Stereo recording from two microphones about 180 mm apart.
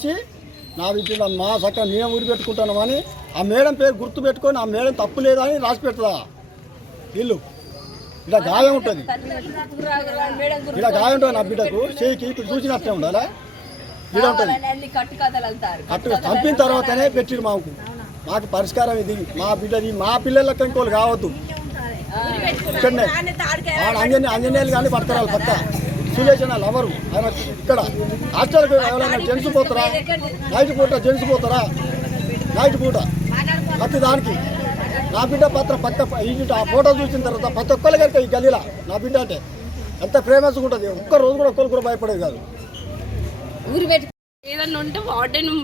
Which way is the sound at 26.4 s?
5° right (ahead or behind).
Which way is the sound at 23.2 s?
35° left (ahead or behind).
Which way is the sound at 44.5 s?
30° right (ahead or behind).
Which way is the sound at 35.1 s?
Centre (ahead or behind).